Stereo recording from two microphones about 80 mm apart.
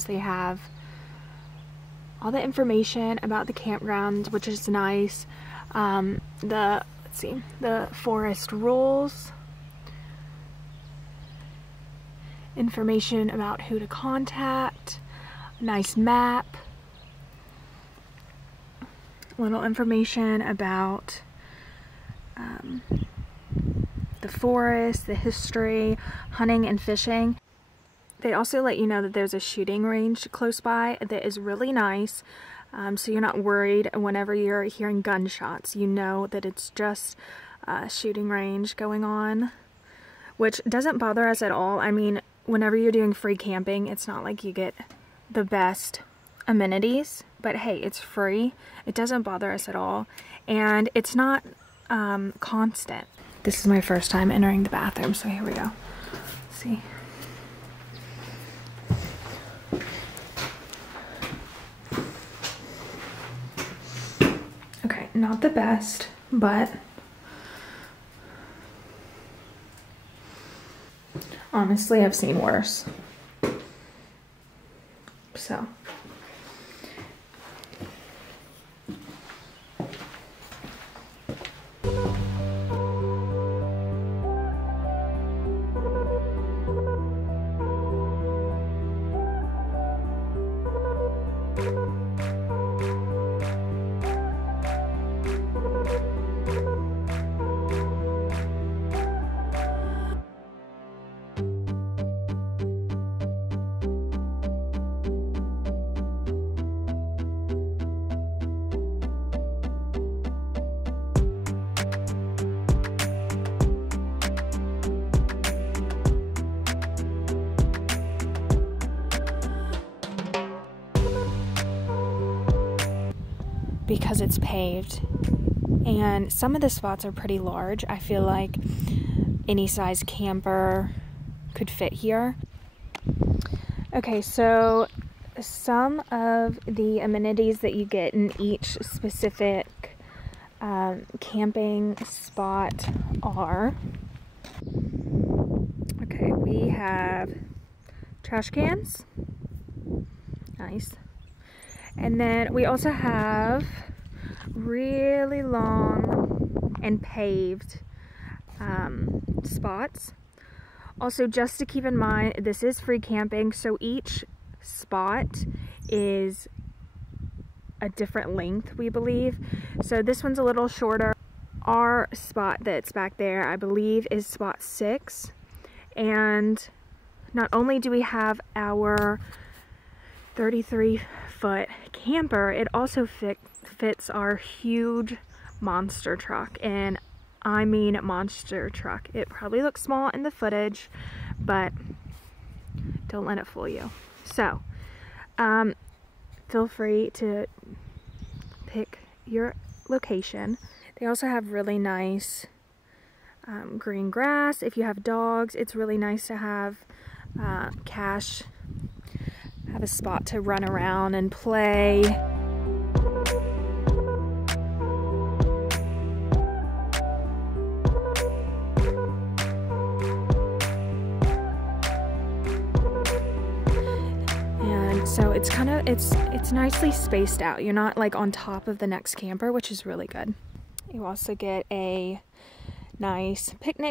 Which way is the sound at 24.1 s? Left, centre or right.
Centre.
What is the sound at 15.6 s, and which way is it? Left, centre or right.
Speech, centre.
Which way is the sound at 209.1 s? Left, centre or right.
Centre.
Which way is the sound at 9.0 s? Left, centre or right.
Right.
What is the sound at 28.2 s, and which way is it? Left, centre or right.
A woman's voice, centre.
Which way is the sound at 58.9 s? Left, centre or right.
Left.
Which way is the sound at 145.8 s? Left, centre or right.
Centre.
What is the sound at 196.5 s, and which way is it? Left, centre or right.
Speech, left.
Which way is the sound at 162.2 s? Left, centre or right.
Left.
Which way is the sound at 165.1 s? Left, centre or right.
Left.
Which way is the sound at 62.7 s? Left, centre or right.
Left.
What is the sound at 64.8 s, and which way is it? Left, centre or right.
Speech, centre.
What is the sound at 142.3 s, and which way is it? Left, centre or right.
Speech, centre.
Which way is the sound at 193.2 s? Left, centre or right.
Centre.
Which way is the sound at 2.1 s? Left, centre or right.
Centre.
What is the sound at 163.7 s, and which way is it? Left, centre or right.
Speech, left.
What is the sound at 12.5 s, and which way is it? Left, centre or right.
A woman's voice, centre.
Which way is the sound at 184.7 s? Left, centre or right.
Centre.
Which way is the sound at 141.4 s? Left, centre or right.
Left.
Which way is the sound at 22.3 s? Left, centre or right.
Centre.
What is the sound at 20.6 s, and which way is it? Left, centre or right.
Speech, centre.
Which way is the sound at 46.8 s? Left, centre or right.
Centre.